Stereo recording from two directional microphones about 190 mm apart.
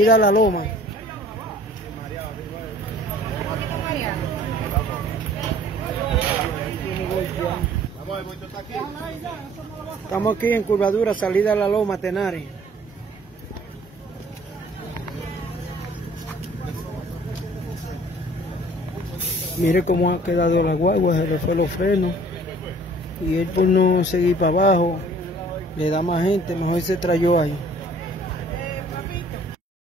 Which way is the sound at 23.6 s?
55° left (ahead or behind).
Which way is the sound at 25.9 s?
40° left (ahead or behind).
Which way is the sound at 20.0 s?
65° left (ahead or behind).